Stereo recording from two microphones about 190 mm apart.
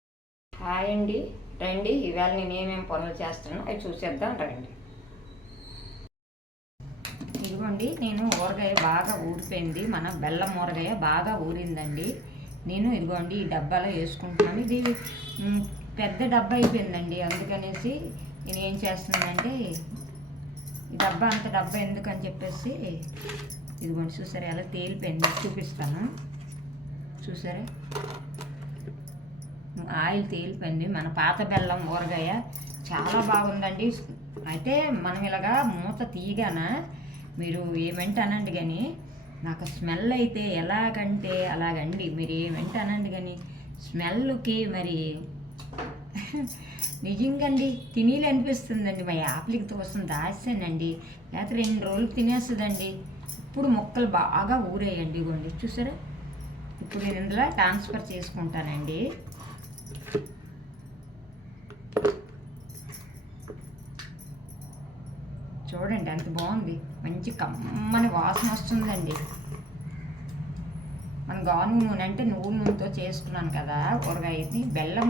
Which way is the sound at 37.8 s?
50° right (ahead or behind).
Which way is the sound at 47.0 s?
50° right (ahead or behind).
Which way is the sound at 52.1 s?
50° right (ahead or behind).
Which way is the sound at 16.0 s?
50° right (ahead or behind).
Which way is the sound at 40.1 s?
50° right (ahead or behind).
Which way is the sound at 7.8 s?
50° right (ahead or behind).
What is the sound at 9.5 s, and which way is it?
Speech, 50° right (ahead or behind).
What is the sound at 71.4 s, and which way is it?
A woman's voice, 55° right (ahead or behind).